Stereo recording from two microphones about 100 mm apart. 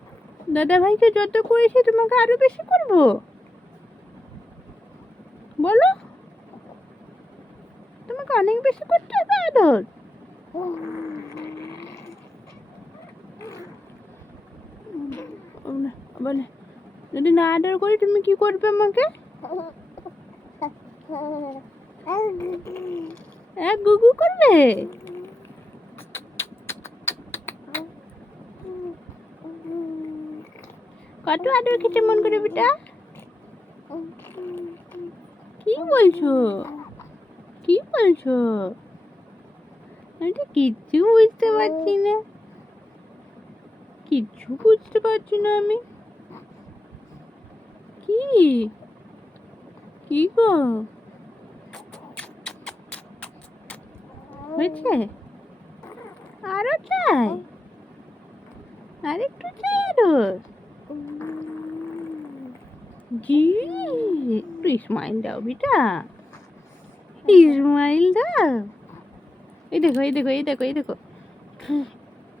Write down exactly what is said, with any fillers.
দাদাভাইকে যত করেছি তোমাকে আরো বেশি করব বলো, তোমাকে অনেক বেশি করতে হবে আদর। বলে যদি না আদর করি তুমি কি করবে আমাকে? এক গুগু করবে? কত আদর খেতে মন করে বেটা? কি বলছো কি বলছো? আমি তো কিচ্ছু বুঝতে পারছি না, কিচ্ছু বুঝতে পারছি না আমি। কি কি গো হয়েছে? আরো চাই? আরেকটু চাই আরো? জি একটু স্মাইল দাও বেটা, স্মাইল দাও। এই দেখো এই দেখো এই দেখো এই দেখো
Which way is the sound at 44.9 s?
5° left (ahead or behind).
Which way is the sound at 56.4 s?
Centre (ahead or behind).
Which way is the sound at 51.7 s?
10° left (ahead or behind).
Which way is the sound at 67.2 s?
5° left (ahead or behind).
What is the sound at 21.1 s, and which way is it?
Babbling, 25° left (ahead or behind).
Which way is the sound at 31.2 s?
15° left (ahead or behind).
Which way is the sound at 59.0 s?
Centre (ahead or behind).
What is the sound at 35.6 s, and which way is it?
Speech, 15° left (ahead or behind).